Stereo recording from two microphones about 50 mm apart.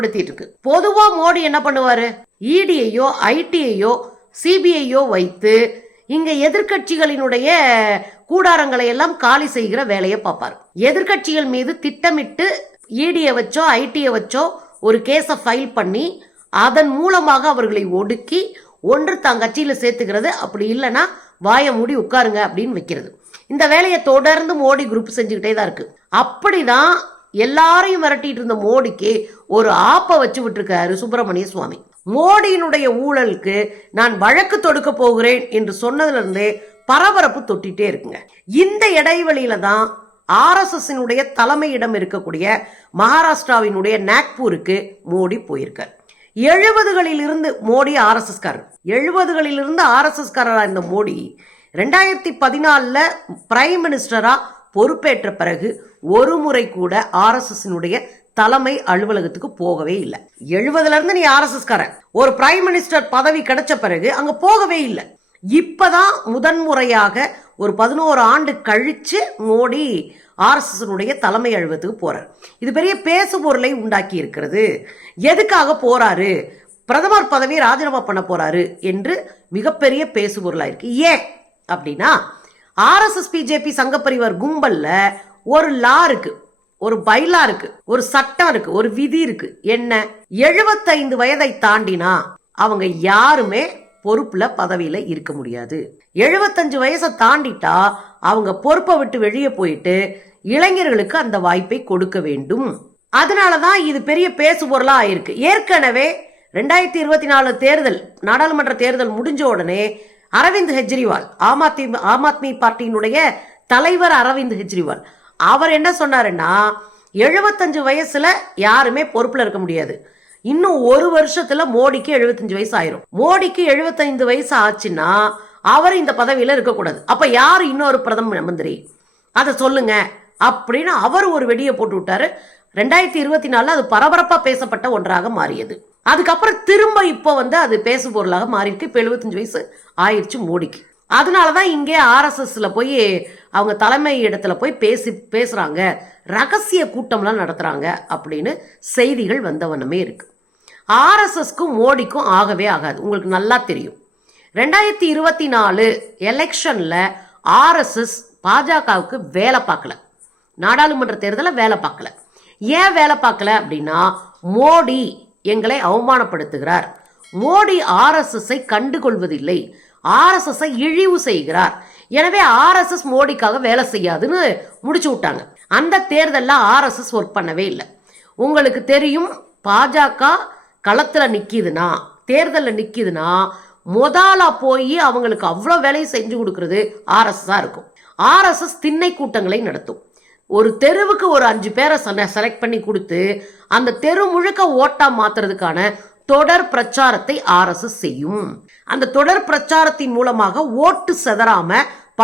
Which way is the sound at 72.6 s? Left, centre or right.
Right.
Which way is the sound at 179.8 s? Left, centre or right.
Right.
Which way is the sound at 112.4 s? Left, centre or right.
Right.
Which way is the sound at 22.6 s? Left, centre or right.
Centre.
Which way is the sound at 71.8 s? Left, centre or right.
Centre.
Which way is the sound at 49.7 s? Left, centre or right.
Right.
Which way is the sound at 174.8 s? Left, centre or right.
Right.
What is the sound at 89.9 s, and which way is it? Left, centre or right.
A woman's voice, right.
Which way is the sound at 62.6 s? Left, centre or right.
Right.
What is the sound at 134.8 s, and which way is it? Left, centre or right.
A woman's voice, centre.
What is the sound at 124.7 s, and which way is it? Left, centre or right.
A woman's voice, right.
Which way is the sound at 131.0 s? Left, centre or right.
Centre.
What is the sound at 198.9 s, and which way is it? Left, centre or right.
A woman's voice, right.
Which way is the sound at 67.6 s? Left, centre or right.
Centre.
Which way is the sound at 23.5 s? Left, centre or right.
Right.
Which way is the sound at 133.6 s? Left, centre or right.
Centre.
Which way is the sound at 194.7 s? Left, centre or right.
Right.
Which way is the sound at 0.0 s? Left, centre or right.
Right.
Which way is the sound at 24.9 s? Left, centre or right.
Centre.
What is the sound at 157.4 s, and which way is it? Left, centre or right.
A woman's voice, right.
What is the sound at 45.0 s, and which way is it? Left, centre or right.
A woman's voice, centre.